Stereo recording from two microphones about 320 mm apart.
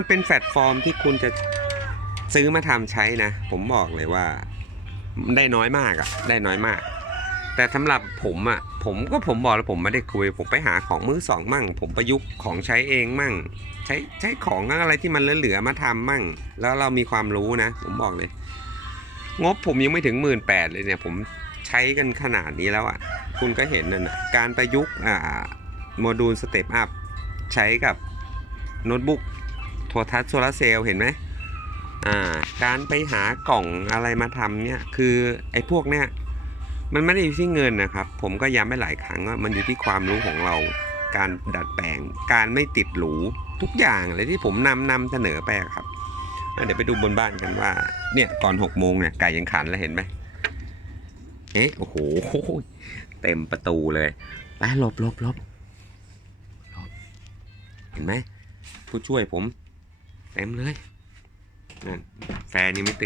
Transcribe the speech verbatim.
เป็นแพลตฟอร์มที่คุณจะซื้อมาทำใช้นะผมบอกเลยว่าได้น้อยมากอะได้น้อยมากแต่สำหรับผมอะผมก็ผมบอกแล้วผมไม่ได้คุยผมไปหาของมือสองมั่งผมประยุกต์ของใช้เองมั่งใช้ใช้ของอะไรที่มันเหลือๆมาทำมั่งแล้วเรามีความรู้นะผมบอกเลยงบผมยังไม่ถึงหมื่นแปดเลยเนี่ยผมใช้กันขนาดนี้แล้วอะคุณก็เห็นนั่นนะการประยุกต์อ่าโมดูลสเต็ปอัพใช้กับโน้ตบุ๊กโทรทัศน์โซลาร์เซลล์เห็นไหมอ่าการไปหากล่องอะไรมาทำเนี่ยคือไอ้พวกเนี้ยมันไม่ได้อยู่ที่เงินนะครับผมก็ย้ำไปหลายครั้งว่ามันอยู่ที่ความรู้ของเราการดัดแปลงการไม่ติดหรูทุกอย่างเลยที่ผมนำนำเสนอไปครับเดี๋ยวไปดูบนบ้านกันว่าเนี่ยก่อนหกโมงเนี่ยไก่ยังขันแล้วเห็นไหมเอ๊ะโอ้โหเต็มประตูเลยไปหลบหลบหลบเห็นไหมผู้ช่วยผมเต็มเลยแฟนยังไม่ตื่น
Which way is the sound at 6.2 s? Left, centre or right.
Centre.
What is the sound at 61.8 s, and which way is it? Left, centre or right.
Speech, centre.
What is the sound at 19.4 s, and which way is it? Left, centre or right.
Speech, centre.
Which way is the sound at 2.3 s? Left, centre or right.
Centre.